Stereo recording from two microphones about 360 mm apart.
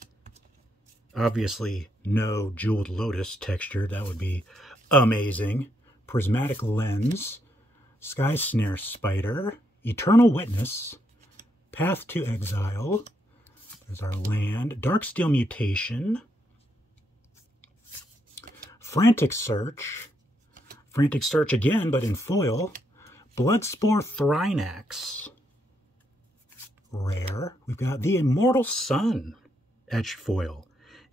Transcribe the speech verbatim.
Obviously, no Jeweled Lotus texture. That would be amazing. Prismatic Lens, Sky Snare Spider, Eternal Witness, Path to Exile. There's our land. Darksteel Mutation, Frantic Search, Frantic Search again, but in foil. Bloodspore Thrynax, rare. We've got the Immortal Sun, etched foil.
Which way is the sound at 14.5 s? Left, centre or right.
Centre.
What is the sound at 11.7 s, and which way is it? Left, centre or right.
Speech, centre.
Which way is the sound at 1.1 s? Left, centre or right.
Centre.